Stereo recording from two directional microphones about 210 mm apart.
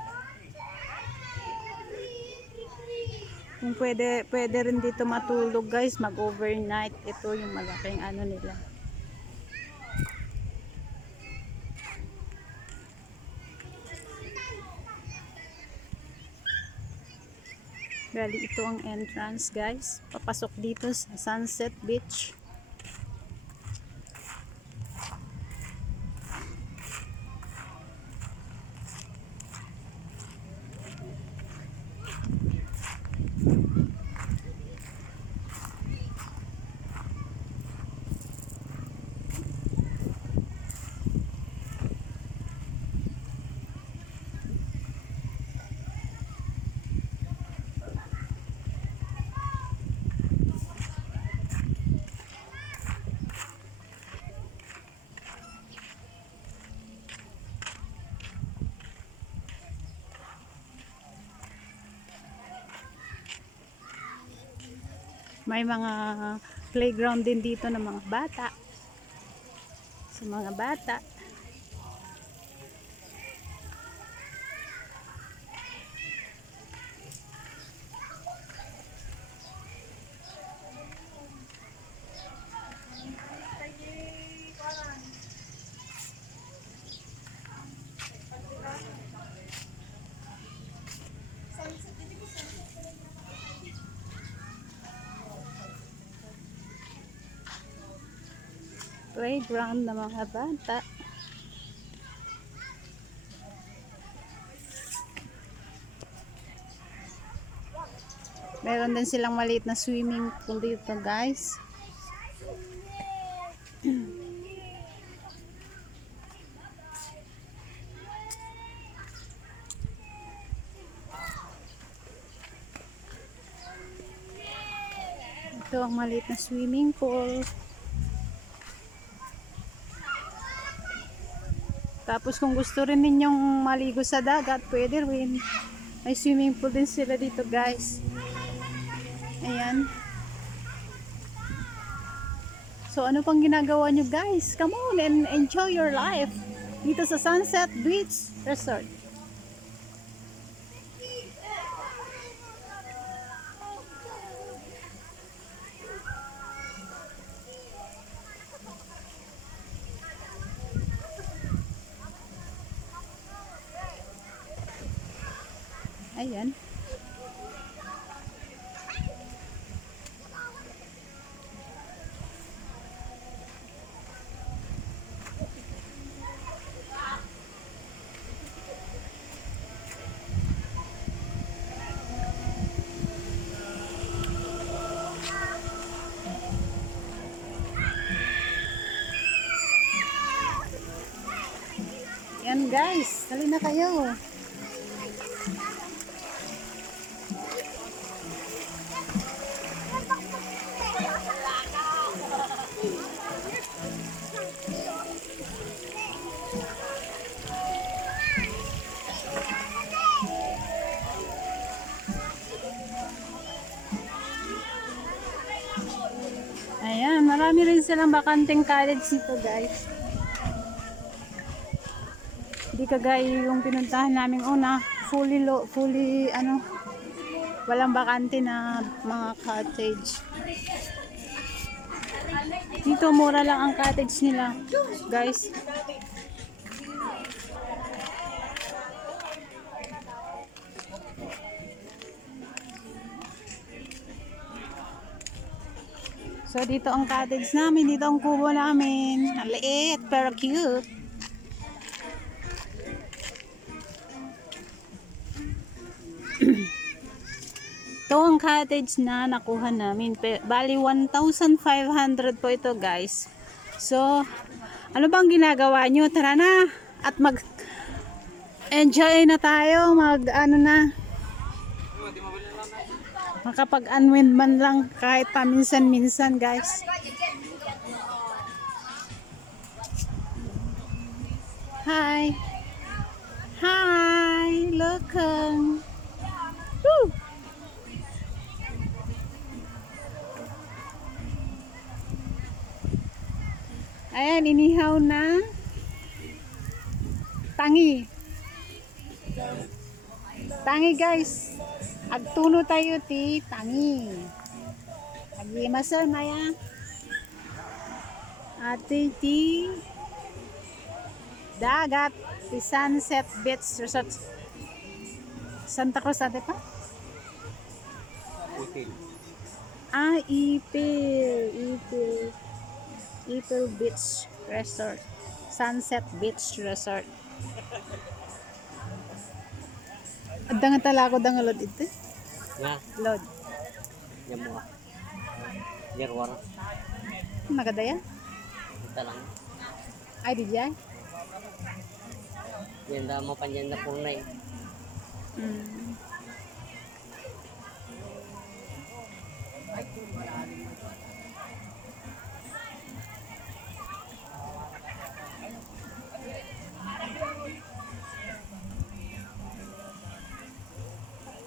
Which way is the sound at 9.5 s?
50° right (ahead or behind).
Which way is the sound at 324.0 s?
Centre (ahead or behind).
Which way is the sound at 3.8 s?
Centre (ahead or behind).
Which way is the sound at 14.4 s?
35° right (ahead or behind).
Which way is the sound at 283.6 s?
5° left (ahead or behind).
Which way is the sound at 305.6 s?
15° left (ahead or behind).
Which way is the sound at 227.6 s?
Centre (ahead or behind).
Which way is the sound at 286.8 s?
5° left (ahead or behind).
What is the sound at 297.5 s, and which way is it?
Speech, 10° left (ahead or behind).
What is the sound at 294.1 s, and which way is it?
Speech, 5° left (ahead or behind).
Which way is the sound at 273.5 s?
20° left (ahead or behind).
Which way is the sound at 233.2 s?
5° left (ahead or behind).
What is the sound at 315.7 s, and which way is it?
A woman's voice, 5° left (ahead or behind).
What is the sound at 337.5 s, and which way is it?
Speech, 5° left (ahead or behind).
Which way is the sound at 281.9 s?
5° left (ahead or behind).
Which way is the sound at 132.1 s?
5° right (ahead or behind).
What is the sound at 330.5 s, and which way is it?
Speech, centre (ahead or behind).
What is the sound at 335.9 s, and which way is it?
Speech, 15° right (ahead or behind).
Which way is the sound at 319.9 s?
5° left (ahead or behind).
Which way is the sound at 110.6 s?
5° right (ahead or behind).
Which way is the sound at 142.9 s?
5° right (ahead or behind).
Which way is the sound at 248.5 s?
5° right (ahead or behind).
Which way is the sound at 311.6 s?
Centre (ahead or behind).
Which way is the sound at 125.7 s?
10° right (ahead or behind).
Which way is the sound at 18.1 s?
Centre (ahead or behind).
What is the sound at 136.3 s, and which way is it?
Speech, centre (ahead or behind).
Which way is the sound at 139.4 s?
Centre (ahead or behind).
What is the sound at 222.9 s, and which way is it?
Speech, 5° right (ahead or behind).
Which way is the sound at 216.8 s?
Centre (ahead or behind).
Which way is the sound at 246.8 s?
Centre (ahead or behind).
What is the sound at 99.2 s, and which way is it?
Speech, 10° right (ahead or behind).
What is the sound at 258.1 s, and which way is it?
Speech, 5° right (ahead or behind).